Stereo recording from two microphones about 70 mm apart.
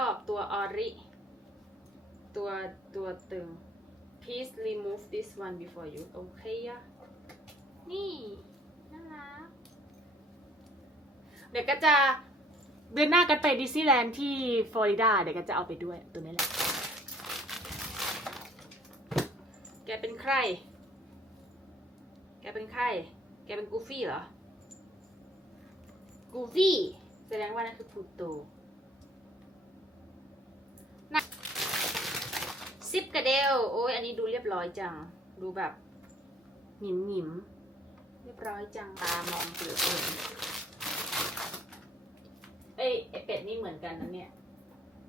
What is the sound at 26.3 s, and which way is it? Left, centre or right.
A woman's voice, centre.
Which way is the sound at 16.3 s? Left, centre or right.
Centre.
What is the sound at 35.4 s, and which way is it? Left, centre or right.
A woman's voice, centre.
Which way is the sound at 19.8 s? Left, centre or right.
Centre.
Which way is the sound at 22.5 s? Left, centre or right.
Centre.